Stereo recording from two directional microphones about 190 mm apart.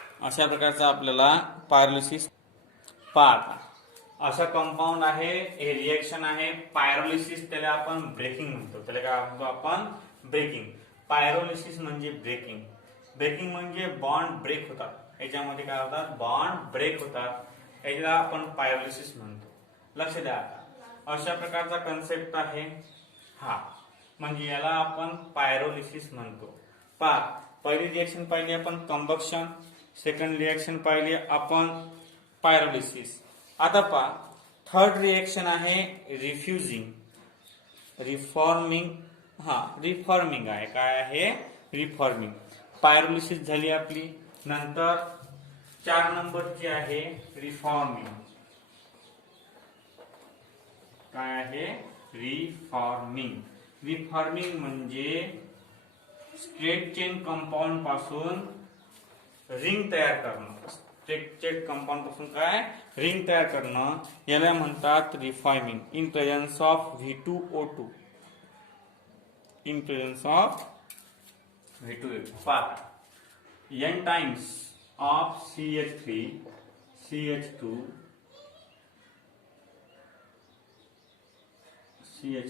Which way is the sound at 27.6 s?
20° left (ahead or behind).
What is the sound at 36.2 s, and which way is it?
A man's voice, 35° left (ahead or behind).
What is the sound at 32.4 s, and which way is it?
Speech, 30° left (ahead or behind).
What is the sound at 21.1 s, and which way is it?
Speech, 10° left (ahead or behind).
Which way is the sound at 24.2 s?
10° left (ahead or behind).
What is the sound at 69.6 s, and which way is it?
Speech, 35° left (ahead or behind).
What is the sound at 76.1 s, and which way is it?
A man's voice, centre (ahead or behind).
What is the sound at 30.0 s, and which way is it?
Speech, 45° left (ahead or behind).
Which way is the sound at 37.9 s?
25° left (ahead or behind).